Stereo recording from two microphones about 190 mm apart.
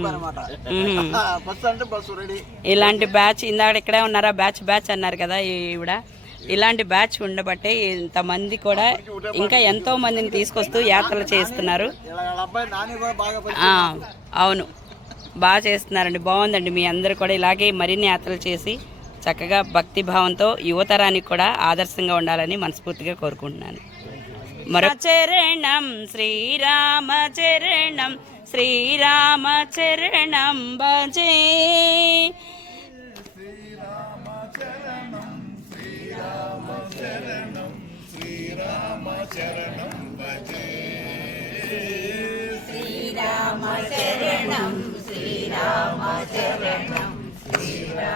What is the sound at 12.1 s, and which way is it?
Speech, 10° left (ahead or behind).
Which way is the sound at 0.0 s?
15° right (ahead or behind).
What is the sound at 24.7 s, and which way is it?
Speech, 5° right (ahead or behind).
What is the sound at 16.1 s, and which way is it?
Speech, 10° right (ahead or behind).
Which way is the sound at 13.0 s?
40° right (ahead or behind).